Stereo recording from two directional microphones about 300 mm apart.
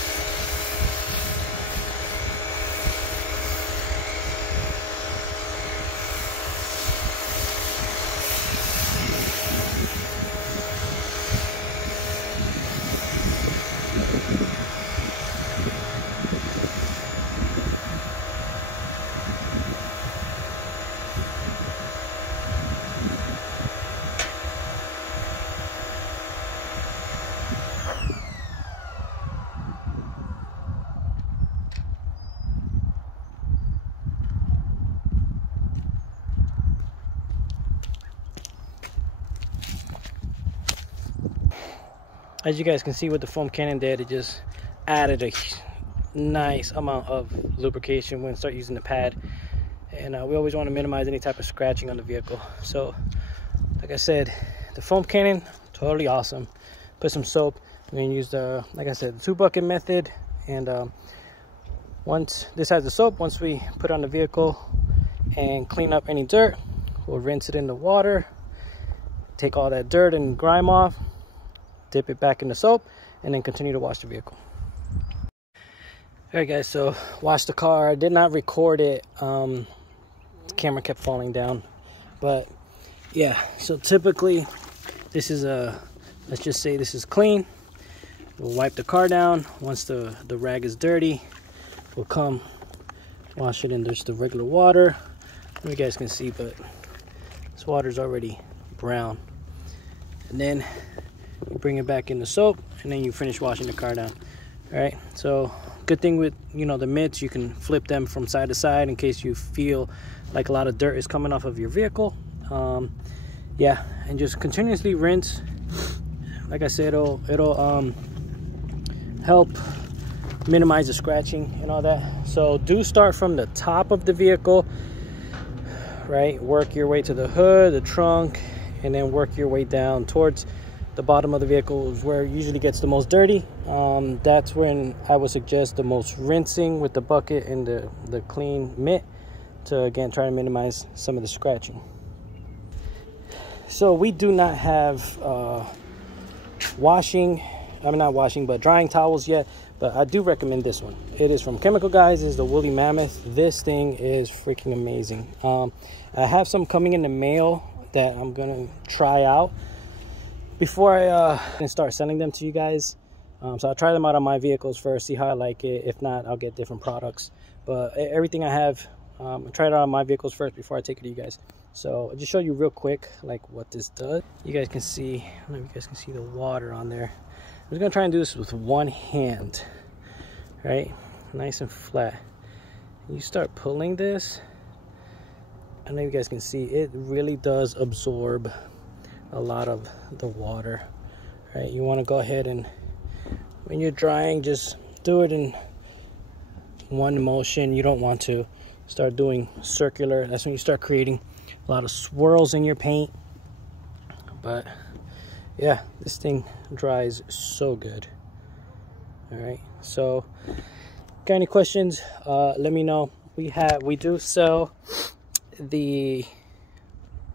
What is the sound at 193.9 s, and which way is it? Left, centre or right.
Speech, centre.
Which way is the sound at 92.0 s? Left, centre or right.
Right.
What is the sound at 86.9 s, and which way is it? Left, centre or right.
Speech, centre.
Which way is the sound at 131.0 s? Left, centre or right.
Centre.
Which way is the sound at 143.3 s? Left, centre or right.
Centre.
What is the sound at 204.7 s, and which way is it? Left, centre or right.
Speech, centre.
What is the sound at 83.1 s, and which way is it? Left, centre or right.
Speech, centre.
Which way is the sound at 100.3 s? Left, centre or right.
Centre.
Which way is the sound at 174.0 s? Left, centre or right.
Centre.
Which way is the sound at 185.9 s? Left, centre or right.
Centre.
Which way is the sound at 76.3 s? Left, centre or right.
Centre.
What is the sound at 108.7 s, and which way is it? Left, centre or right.
Speech, centre.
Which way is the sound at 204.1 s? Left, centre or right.
Centre.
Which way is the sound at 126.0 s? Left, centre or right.
Centre.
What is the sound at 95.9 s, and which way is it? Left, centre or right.
Speech, centre.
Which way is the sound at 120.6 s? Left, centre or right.
Centre.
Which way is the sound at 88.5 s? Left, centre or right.
Centre.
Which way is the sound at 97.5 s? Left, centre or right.
Centre.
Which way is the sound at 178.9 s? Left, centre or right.
Right.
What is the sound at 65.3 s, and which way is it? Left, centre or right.
Speech, centre.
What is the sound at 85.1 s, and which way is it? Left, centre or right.
Speech, centre.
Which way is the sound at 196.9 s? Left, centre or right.
Centre.